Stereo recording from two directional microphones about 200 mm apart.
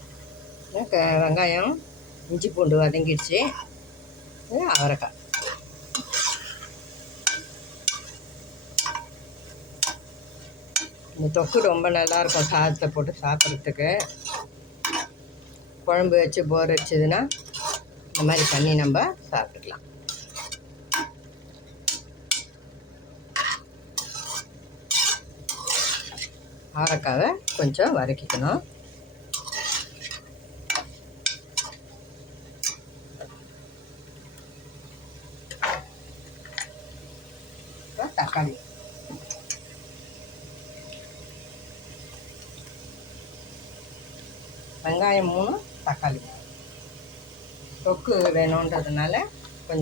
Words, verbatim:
க வெங்காயம் இஞ்சி பூண்டு வதங்கிடுச்சு. அவரைக்காய் இந்த தொக்கு ரொம்ப நல்லாயிருக்கும் சாதத்தை போட்டு சாப்பிட்றதுக்கு. குழம்பு வச்சு போர் வச்சதுன்னா இந்த மாதிரி பண்ணி நம்ம சாப்பிட்டுக்கலாம். அவரைக்காவை கொஞ்சம் வதக்கிக்கணும். தக்காளி வெங்காயம் மூணு தக்காளி தொக்கு வேணுன்றதுனால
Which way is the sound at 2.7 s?
45° left (ahead or behind).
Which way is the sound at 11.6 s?
40° left (ahead or behind).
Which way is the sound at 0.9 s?
50° left (ahead or behind).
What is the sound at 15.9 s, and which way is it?
Speech, 40° left (ahead or behind).